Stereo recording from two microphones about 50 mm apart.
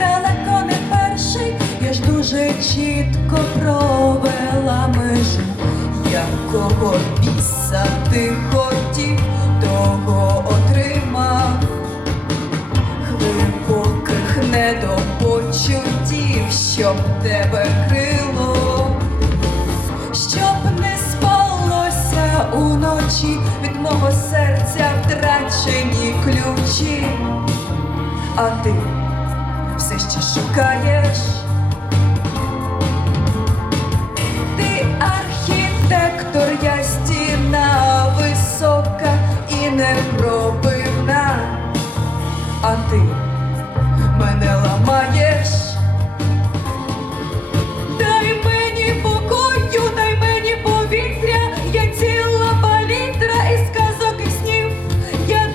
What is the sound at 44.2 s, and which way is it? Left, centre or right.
Music, left.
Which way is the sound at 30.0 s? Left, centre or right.
Left.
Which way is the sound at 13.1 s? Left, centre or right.
Left.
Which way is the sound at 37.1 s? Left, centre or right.
Left.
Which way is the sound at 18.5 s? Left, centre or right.
Left.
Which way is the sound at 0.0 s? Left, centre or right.
Left.